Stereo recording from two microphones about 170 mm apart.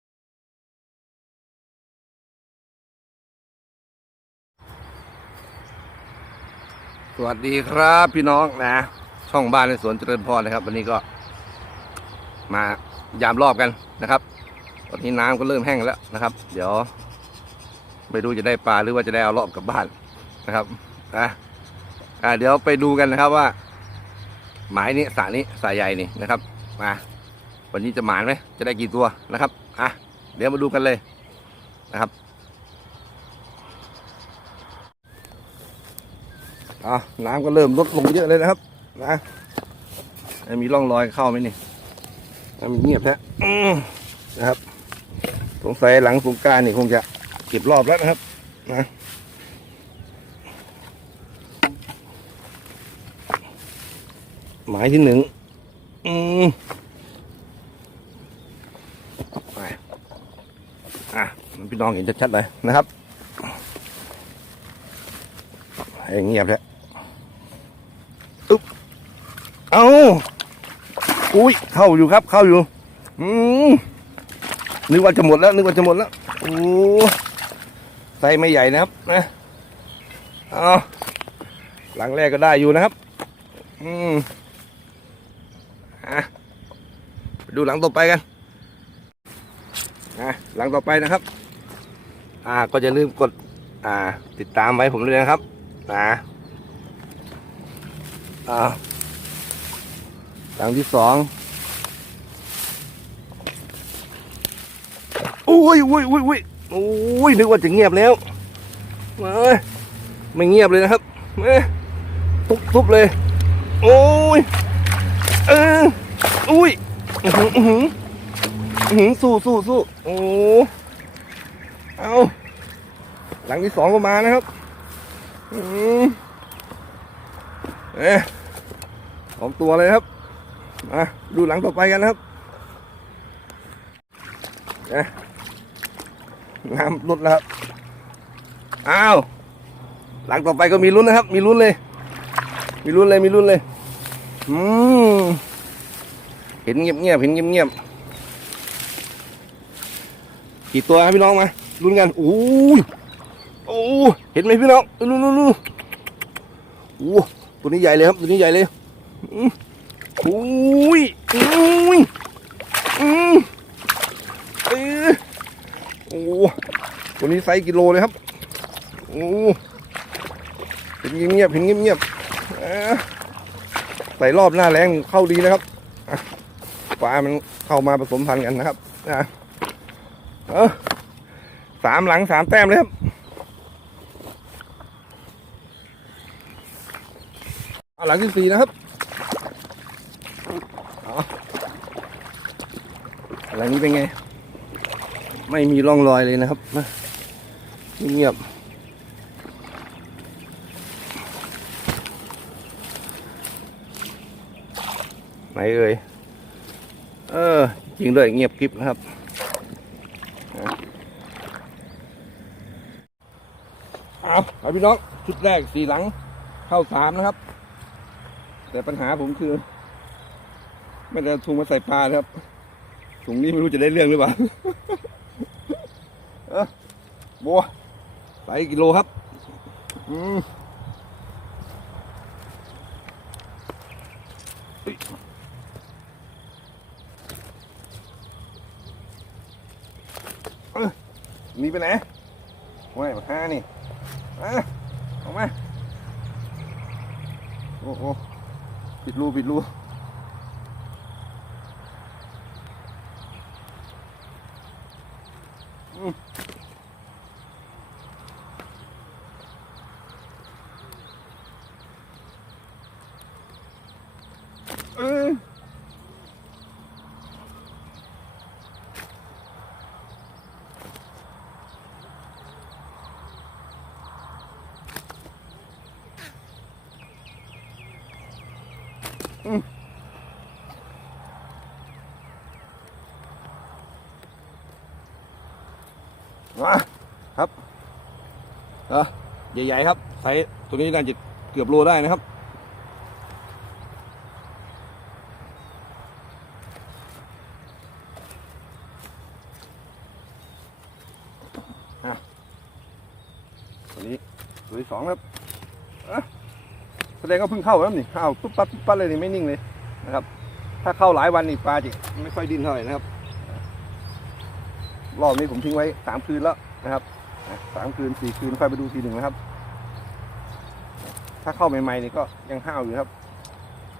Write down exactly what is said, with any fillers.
สวัสดีครับพี่น้องนะช่องบ้านในสวนเจริญพรนะครับวันนี้ก็มายามรอบกันนะครับตอนนี้น้ำก็เริ่มแห้งแล้วนะครับเดี๋ยวไม่รู้จะได้ปลาหรือว่าจะได้เอารอบกลับบ้านนะครับอ่ะอ่ะเดี๋ยวไปดูกันนะครับว่าหมายนี้สระนี้สระใหญ่นี่นะครับมาวันนี้จะหมานไหมจะได้กี่ตัวนะครับอ่ะเดี๋ยวมาดูกันเลยนะครับอ่ะน้ำก็เริ่มลดลงเยอะเลยนะครับนะมีร่องรอยเข้าไหมนี่มันเงียบแท้นะครับสงสัยหลังสงกรานต์นี่คงจะเก็บรอบแล้วนะครับนะหมายที่หนึ่งอืมไปอ่ะพี่น้องเห็นชัดๆเลยนะครับเงียบแล้วอุ๊บเอาอุ้ยเข้าอยู่ครับเข้าอยู่อืมนึกว่าจะหมดแล้วนึกว่าจะหมดแล้วโอ้ไซส์ไม่ใหญ่นะครับนะเอาหลังแรกก็ได้อยู่นะครับอืมอ่ะไปดูหลังต่อไปกันอ่ะหลังต่อไปนะครับอ่าก็อย่าลืมกดอ่าติดตามไว้ผมด้วยนะครับนะอ่าหลังที่สองอุ้ยอุ้ยอุ้ยอุ้ยอุ้ยนึกว่าจะเงียบแล้วไม่ไม่เงียบเลยนะครับไม่ทุบทุบเลยโอ้ยเอออุ้ยอือหืออือหืออือหือสู้สู้สู้โอ้เอาหลังที่สองก็มานะครับอืมเอ๊ะสองตัวเลยครับมาดูหลังต่อไปกันนะครับเอ๊ะน้ำลดแล้วครับอ้าวหลังต่อไปก็มีลุ้นนะครับมีลุ้นเลยมีลุ้นเลยมีลุ้นเลยอืมเห็นเงียบเงียบเห็นเงียบเงียบกี่ตัวครับพี่น้องมาลุ้นกันโอ้ยโอ้เห็นไหมพี่น้องนู่นนู่นนู่นโอ้ตัวนี้ใหญ่เลยครับตัวนี้ใหญ่เลยโอ้ยโอ้ยอืมเออโอ้ตัวนี้ไซส์กิโลเลยครับโอ้เห็นเงียบเห็นเงียบเงียบใส่รอบหน้าแรงเข้าดีนะครับปลามันเข้ามาผสมพันธุ์กันนะครับนะเออ สามหลังสามแต้มเลยครับหลังที่สี่นะครับหลังนี้เป็นไงไม่มีร่องรอยเลยนะครับเงียบไหนเอ่ยเออจริงด้วยเงียบกริบนะครับเอาเอาพี่น้องชุดแรกสี่หลังเข้าสามนะครับแต่ปัญหาผมคือไม่ได้ถุงมาใส่ปลาครับถุงนี้ไม่รู้จะได้เรื่องหรือเปล่าเออบัวใส่กิโลครับอืมนี่ไปไหนไม่มาห้านี่อ่ะออกมาโอ้โหปิดรูปิดรูเอออืมมาครับเออใหญ่ๆครับใส่ตัวนี้น่าจะเกือบโลได้นะครับตัวนี้ตัวที่สองครับแสดงว่าเพิ่งเข้าแล้วนี่เข้าปุ๊บปั๊บปุ๊บปั๊บเลยนี่ไม่นิ่งเลยนะครับถ้าเข้าหลายวันนี่ปลาจะไม่ค่อยดิ้นเท่าไหร่นะครับรอบนี้ผมทิ้งไว้สามคืนแล้วนะครับสามคืนสี่คืนค่อยไปดูทีหนึ่งนะครับถ้าเข้าใหม่ๆนี่ก็ยังห้าวอยู่ครับ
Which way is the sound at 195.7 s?
10° right (ahead or behind).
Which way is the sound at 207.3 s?
10° right (ahead or behind).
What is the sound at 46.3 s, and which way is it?
Speech, 20° right (ahead or behind).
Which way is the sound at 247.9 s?
20° left (ahead or behind).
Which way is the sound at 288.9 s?
30° left (ahead or behind).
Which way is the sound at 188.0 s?
25° right (ahead or behind).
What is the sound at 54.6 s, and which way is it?
Speech, 40° right (ahead or behind).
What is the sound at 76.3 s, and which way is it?
Rowboat, 5° left (ahead or behind).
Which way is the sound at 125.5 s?
10° right (ahead or behind).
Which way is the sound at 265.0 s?
15° left (ahead or behind).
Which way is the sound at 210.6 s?
10° right (ahead or behind).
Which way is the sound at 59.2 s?
25° right (ahead or behind).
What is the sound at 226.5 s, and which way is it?
Speech, 20° left (ahead or behind).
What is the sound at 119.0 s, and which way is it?
Speech, centre (ahead or behind).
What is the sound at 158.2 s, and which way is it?
Speech, 30° right (ahead or behind).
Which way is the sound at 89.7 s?
30° right (ahead or behind).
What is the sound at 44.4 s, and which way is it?
Speech, 25° right (ahead or behind).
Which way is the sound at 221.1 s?
40° left (ahead or behind).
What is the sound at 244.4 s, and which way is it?
Quack, 15° left (ahead or behind).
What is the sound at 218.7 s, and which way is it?
Speech, 30° left (ahead or behind).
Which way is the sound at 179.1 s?
5° right (ahead or behind).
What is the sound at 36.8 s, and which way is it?
Speech, 15° right (ahead or behind).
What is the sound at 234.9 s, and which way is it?
Quack, 15° left (ahead or behind).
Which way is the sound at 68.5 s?
20° left (ahead or behind).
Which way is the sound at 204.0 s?
40° right (ahead or behind).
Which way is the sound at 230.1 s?
30° left (ahead or behind).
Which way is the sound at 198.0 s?
20° right (ahead or behind).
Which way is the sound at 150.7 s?
40° right (ahead or behind).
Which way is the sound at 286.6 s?
25° left (ahead or behind).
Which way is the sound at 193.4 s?
10° right (ahead or behind).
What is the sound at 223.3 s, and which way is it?
Speech, 40° left (ahead or behind).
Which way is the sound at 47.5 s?
35° right (ahead or behind).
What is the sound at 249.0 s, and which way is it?
Speech, 20° left (ahead or behind).